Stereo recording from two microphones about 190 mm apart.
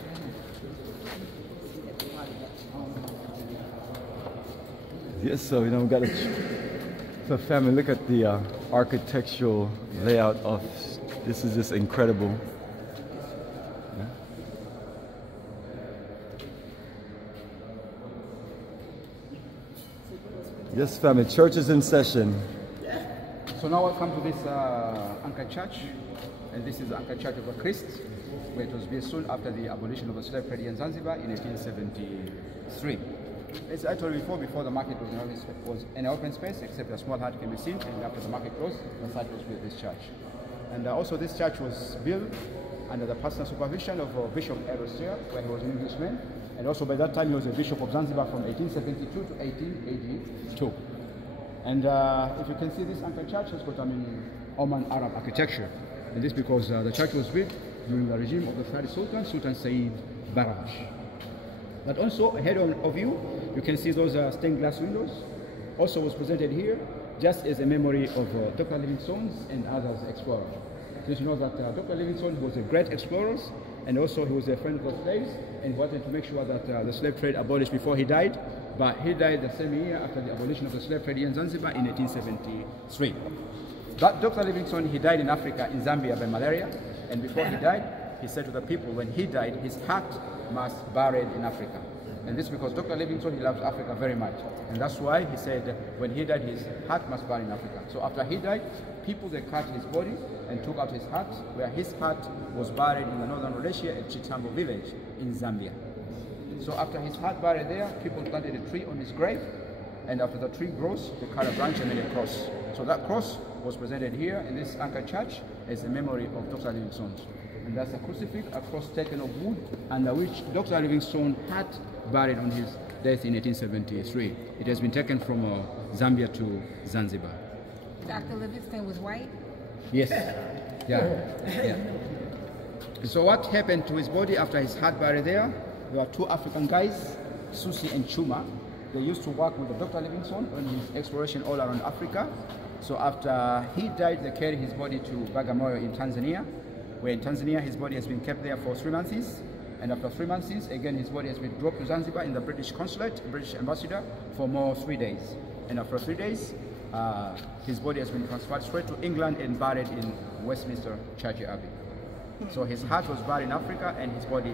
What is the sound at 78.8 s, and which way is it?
A man's voice, 60° left (ahead or behind).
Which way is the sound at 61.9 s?
65° left (ahead or behind).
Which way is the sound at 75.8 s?
55° left (ahead or behind).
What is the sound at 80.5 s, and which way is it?
A man's voice, 65° left (ahead or behind).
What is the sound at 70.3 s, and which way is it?
Speech, 45° left (ahead or behind).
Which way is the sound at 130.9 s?
50° left (ahead or behind).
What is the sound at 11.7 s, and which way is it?
Speech, centre (ahead or behind).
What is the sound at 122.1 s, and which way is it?
A man's voice, 65° left (ahead or behind).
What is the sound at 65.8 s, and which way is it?
A man's voice, 55° left (ahead or behind).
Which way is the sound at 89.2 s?
5° left (ahead or behind).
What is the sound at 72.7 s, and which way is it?
A man's voice, 55° left (ahead or behind).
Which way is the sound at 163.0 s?
Centre (ahead or behind).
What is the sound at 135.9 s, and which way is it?
A man's voice, 45° left (ahead or behind).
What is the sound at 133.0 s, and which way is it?
A man's voice, 55° left (ahead or behind).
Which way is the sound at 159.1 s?
Centre (ahead or behind).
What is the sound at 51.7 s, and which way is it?
A man's voice, 25° left (ahead or behind).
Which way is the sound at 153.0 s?
10° left (ahead or behind).